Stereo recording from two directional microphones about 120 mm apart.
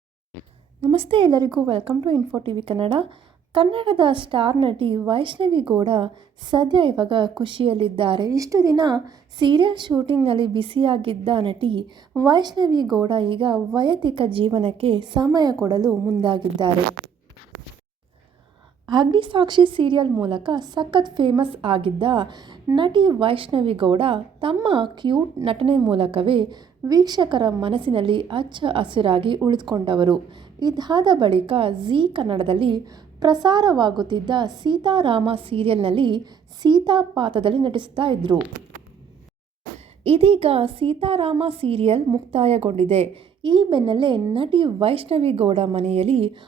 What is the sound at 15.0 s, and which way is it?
A woman's voice, 35° right (ahead or behind).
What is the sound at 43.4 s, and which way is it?
A woman's voice, 40° right (ahead or behind).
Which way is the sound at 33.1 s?
35° right (ahead or behind).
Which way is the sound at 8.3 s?
25° right (ahead or behind).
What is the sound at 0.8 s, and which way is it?
A woman's voice, 55° right (ahead or behind).